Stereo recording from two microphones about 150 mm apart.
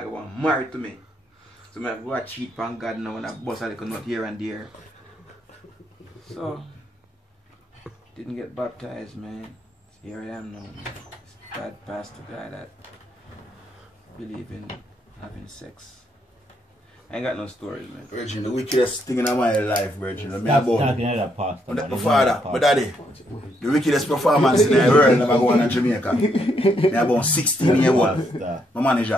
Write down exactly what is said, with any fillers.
was married to me. So I go and cheat on God now and I bust a little nut here and there. So, didn't get baptized, man. Here I am now, man. This bad pastor guy that believe in having sex. I ain't got no stories, man. Virgin, the wickedest thing in my life, Virgin. Stop talking to that pastor. My father, my daddy, the wickedest performance in the world, I'm going to Jamaica. I'm about sixteen years old. My manager.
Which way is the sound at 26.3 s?
40° left (ahead or behind).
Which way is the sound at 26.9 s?
10° left (ahead or behind).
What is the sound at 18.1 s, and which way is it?
Speech, 45° left (ahead or behind).